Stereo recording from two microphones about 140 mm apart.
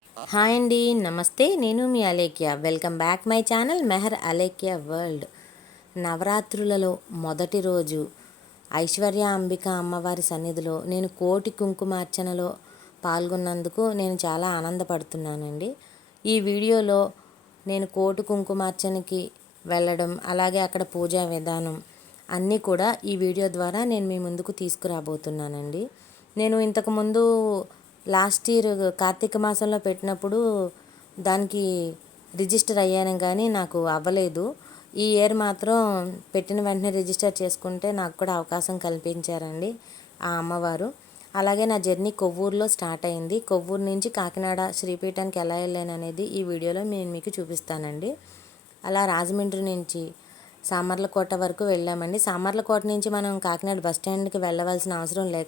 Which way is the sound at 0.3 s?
25° left (ahead or behind).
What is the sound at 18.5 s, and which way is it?
A woman's voice, 25° left (ahead or behind).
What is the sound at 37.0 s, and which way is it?
A woman's voice, 30° left (ahead or behind).